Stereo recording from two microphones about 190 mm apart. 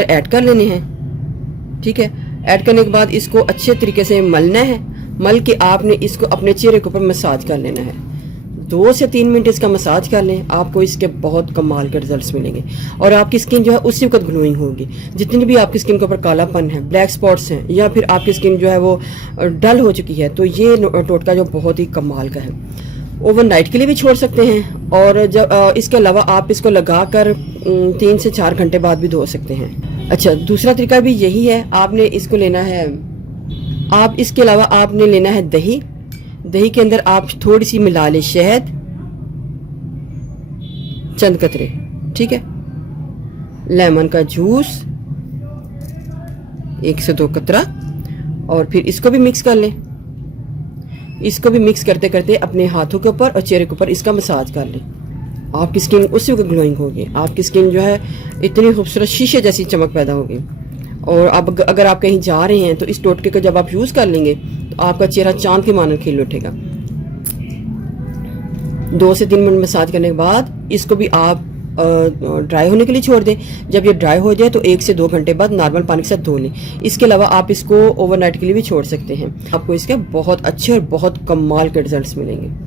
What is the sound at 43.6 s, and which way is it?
Speech, 45° right (ahead or behind).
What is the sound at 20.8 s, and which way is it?
Speech, 45° right (ahead or behind).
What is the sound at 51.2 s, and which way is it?
Speech, 40° right (ahead or behind).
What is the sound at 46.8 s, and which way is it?
Speech, 50° right (ahead or behind).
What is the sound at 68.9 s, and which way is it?
Speech, 40° right (ahead or behind).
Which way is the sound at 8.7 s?
40° right (ahead or behind).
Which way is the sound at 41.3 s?
45° right (ahead or behind).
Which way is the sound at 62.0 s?
40° right (ahead or behind).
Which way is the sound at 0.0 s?
50° right (ahead or behind).